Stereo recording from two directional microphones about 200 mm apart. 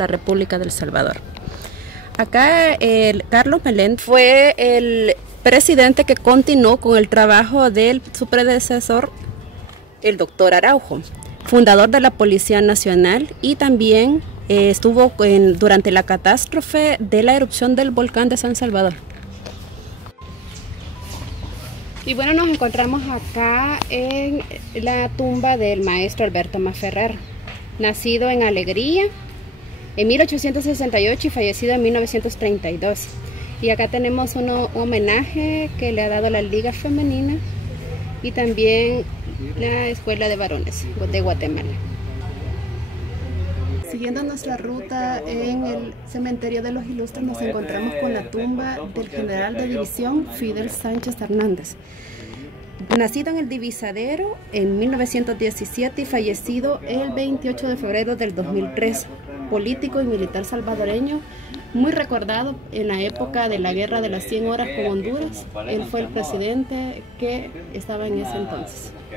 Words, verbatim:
la República del Salvador. Acá el Carlos Meléndez fue el presidente que continuó con el trabajo de su predecesor, el doctor Araujo, fundador de la Policía Nacional, y también eh, estuvo en, durante la catástrofe de la erupción del volcán de San Salvador. Y bueno, nos encontramos acá en la tumba del maestro Alberto Masferrer, nacido en Alegría en mil ochocientos sesenta y ocho y fallecido en mil novecientos treinta y dos. Y acá tenemos un homenaje que le ha dado la Liga Femenina y también la Escuela de Varones de Guatemala. Siguiendo nuestra ruta en el Cementerio de los Ilustres, nos encontramos con la tumba del general de división Fidel Sánchez Hernández, nacido en el Divisadero en mil novecientos diecisiete y fallecido el veintiocho de febrero del dos mil tres, político y militar salvadoreño, muy recordado en la época de la Guerra de las cien horas con Honduras. Él fue el presidente que estaba en ese entonces.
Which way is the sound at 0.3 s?
50° right (ahead or behind).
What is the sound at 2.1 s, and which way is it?
Speech, 45° right (ahead or behind).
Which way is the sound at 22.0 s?
30° left (ahead or behind).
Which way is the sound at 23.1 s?
30° left (ahead or behind).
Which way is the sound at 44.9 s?
45° right (ahead or behind).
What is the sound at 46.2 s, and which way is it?
A woman's voice, 50° right (ahead or behind).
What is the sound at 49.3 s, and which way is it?
A woman's voice, 55° right (ahead or behind).